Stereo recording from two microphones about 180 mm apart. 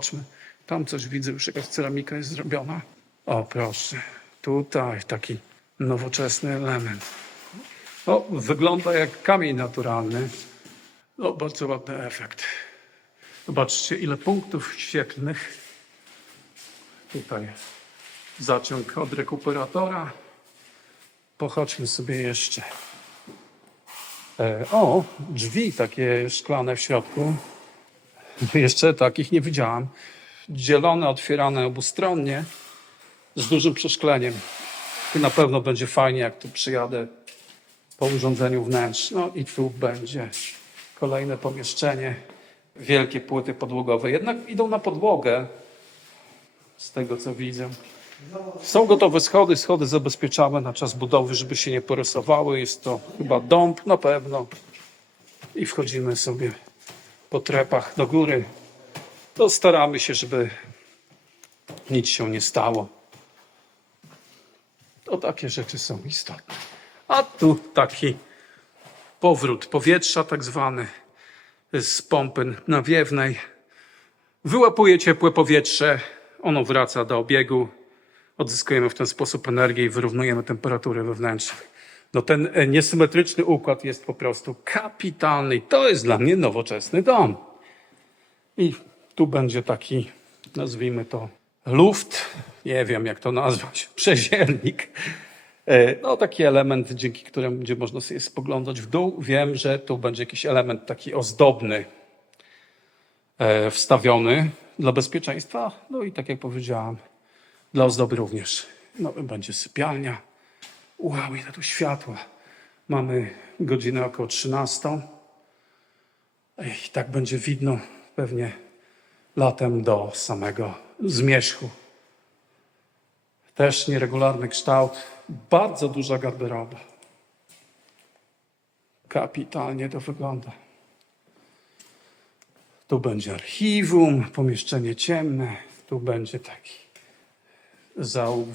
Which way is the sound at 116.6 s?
Centre (ahead or behind).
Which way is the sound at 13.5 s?
5° left (ahead or behind).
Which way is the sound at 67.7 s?
Centre (ahead or behind).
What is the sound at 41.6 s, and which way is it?
A man's voice, centre (ahead or behind).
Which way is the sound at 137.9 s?
Centre (ahead or behind).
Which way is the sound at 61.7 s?
10° right (ahead or behind).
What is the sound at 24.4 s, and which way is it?
Speech, 15° right (ahead or behind).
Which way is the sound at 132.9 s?
Centre (ahead or behind).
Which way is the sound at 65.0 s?
20° right (ahead or behind).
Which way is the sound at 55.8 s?
5° right (ahead or behind).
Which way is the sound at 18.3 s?
10° left (ahead or behind).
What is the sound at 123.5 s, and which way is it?
Speech, 5° right (ahead or behind).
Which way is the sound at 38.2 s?
Centre (ahead or behind).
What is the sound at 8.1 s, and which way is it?
A man's voice, centre (ahead or behind).